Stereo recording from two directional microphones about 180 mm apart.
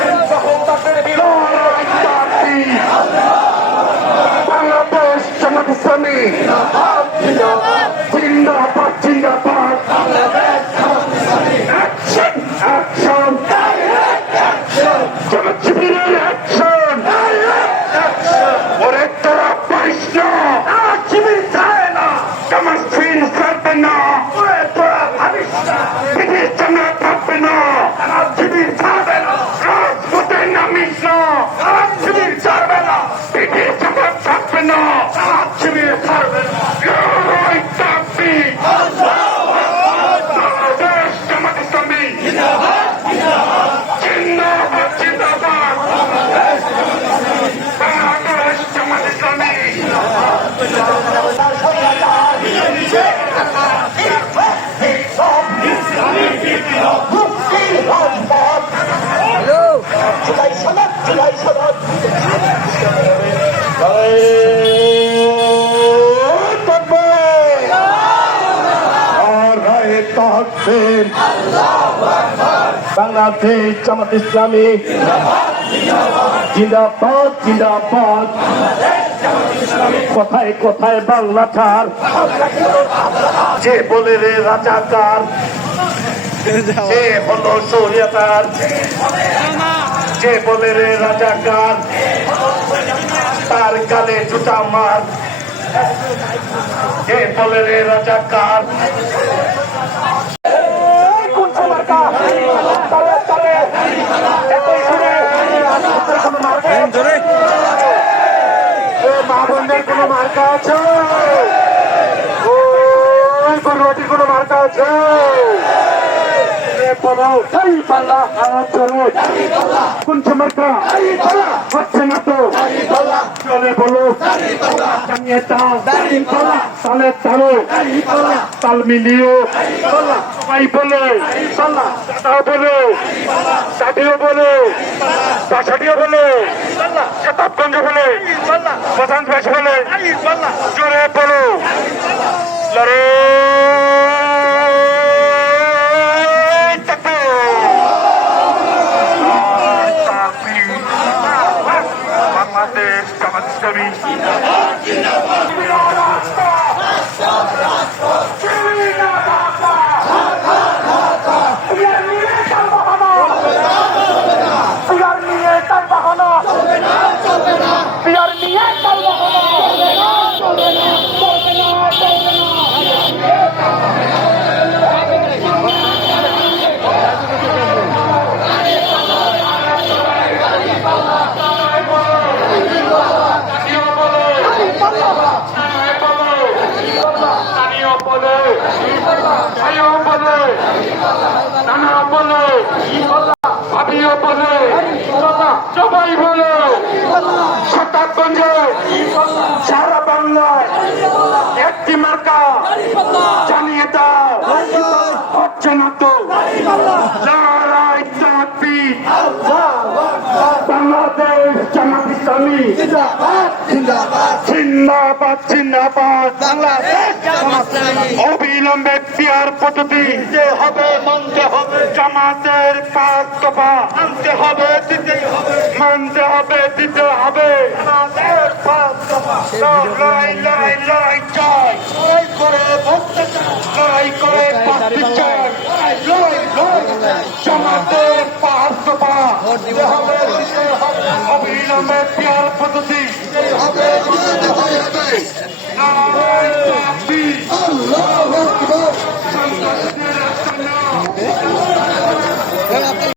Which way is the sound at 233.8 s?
45° right (ahead or behind).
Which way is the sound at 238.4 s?
45° right (ahead or behind).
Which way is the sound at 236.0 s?
50° right (ahead or behind).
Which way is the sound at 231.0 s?
50° right (ahead or behind).